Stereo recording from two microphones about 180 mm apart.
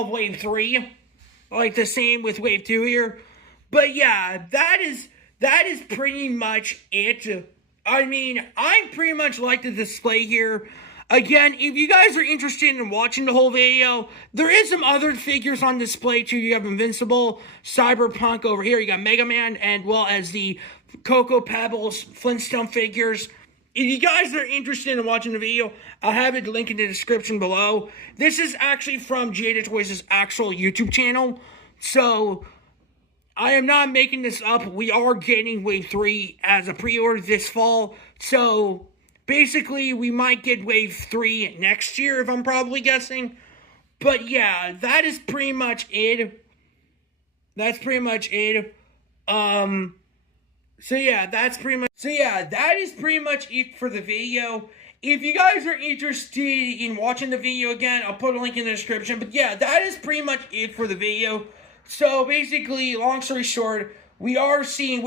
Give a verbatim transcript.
wave three, like the same with wave two here. But yeah, that is that is pretty much it. I mean, I pretty much like the display here. Again, if you guys are interested in watching the whole video, there is some other figures on display too. You have Invincible, Cyberpunk over here. You got Mega Man, and well as the Cocoa Pebbles Flintstone figures. If you guys are interested in watching the video, I'll have it linked in the description below. This is actually from Jada Toys' actual YouTube channel. So, I am not making this up. We are getting Wave three as a pre-order this fall. So, basically, we might get Wave three next year, if I'm probably guessing. But yeah, that is pretty much it. That's pretty much it. Um... So yeah, that's pretty much, so yeah, that is pretty much it for the video. If you guys are interested in watching the video again, I'll put a link in the description. But yeah, that is pretty much it for the video. So basically, long story short, we are seeing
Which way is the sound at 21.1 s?
60° left (ahead or behind).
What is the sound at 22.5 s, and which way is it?
A man's voice, 60° left (ahead or behind).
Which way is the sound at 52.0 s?
35° right (ahead or behind).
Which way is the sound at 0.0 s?
45° left (ahead or behind).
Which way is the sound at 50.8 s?
45° left (ahead or behind).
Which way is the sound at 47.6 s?
60° left (ahead or behind).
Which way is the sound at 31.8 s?
65° left (ahead or behind).